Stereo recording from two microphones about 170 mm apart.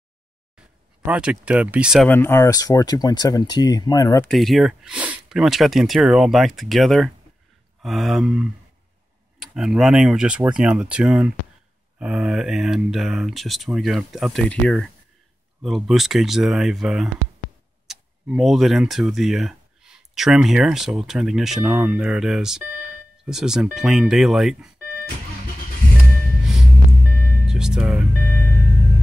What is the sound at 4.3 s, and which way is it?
Speech, centre (ahead or behind).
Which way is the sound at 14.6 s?
Centre (ahead or behind).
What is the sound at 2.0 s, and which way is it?
Speech, 15° left (ahead or behind).